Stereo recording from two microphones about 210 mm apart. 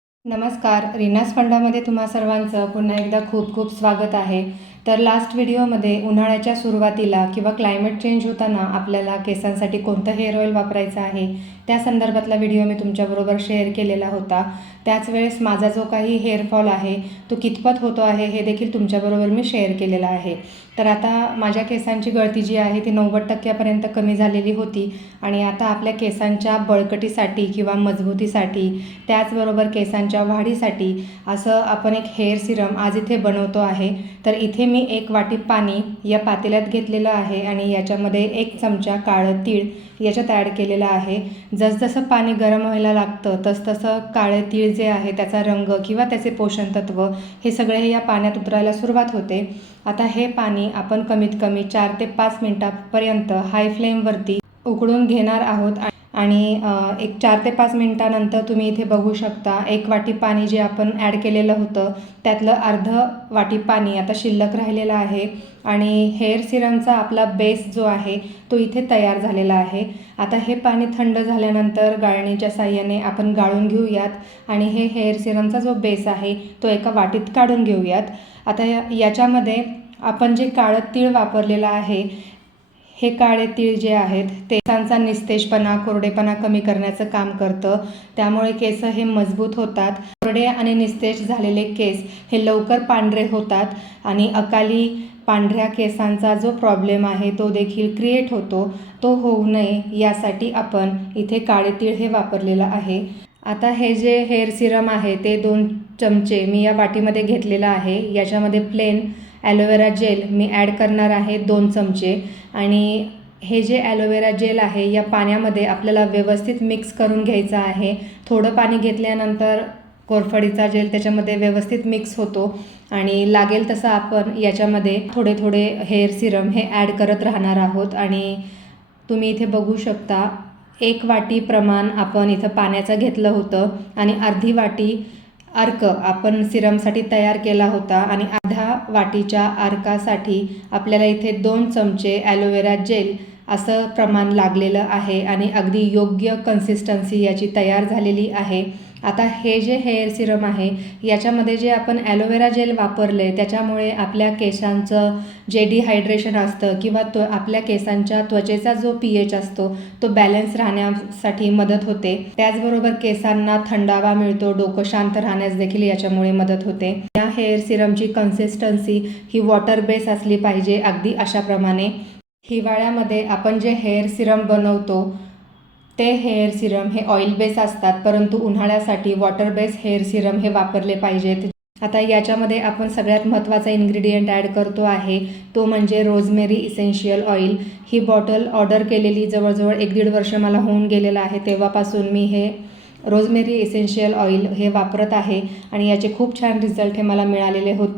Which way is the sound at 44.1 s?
35° right (ahead or behind).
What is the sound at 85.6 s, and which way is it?
A woman's voice, 35° right (ahead or behind).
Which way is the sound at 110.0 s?
35° right (ahead or behind).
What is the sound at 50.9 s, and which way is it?
A woman's voice, 35° right (ahead or behind).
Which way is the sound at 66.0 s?
35° right (ahead or behind).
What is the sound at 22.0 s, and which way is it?
A woman's voice, 35° right (ahead or behind).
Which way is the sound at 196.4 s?
30° right (ahead or behind).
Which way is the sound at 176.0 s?
35° right (ahead or behind).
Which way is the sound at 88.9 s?
30° right (ahead or behind).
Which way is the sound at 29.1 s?
30° right (ahead or behind).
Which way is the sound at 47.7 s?
35° right (ahead or behind).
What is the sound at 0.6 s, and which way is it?
A woman's voice, 35° right (ahead or behind).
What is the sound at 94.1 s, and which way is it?
A woman's voice, 30° right (ahead or behind).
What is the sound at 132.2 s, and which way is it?
A woman's voice, 40° right (ahead or behind).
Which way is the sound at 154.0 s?
35° right (ahead or behind).